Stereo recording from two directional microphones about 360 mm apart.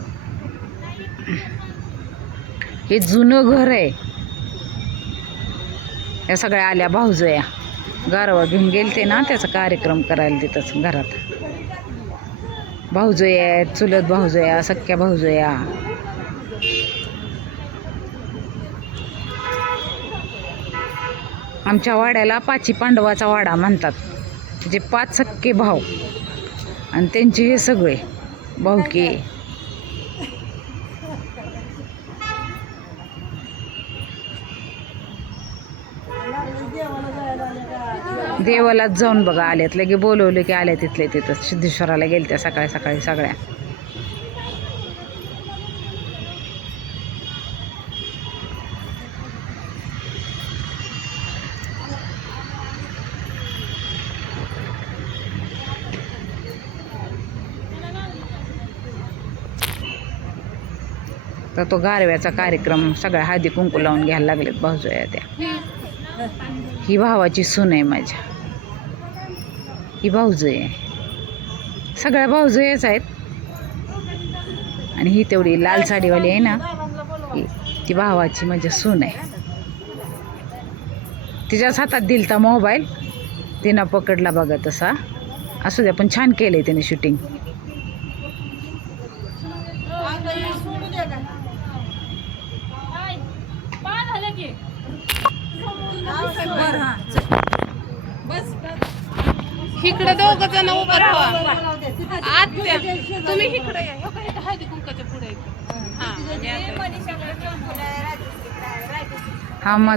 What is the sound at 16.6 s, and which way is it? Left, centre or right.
Vehicle, left.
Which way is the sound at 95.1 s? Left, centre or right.
Centre.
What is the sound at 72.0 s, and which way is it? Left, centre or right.
Speech, left.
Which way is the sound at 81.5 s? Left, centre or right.
Left.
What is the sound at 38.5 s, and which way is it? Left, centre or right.
A man's voice, left.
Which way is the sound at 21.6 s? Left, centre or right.
Left.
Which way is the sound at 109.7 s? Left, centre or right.
Left.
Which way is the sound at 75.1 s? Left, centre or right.
Left.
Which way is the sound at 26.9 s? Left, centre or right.
Left.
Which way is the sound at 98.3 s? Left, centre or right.
Centre.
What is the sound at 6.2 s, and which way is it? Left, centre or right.
Speech, left.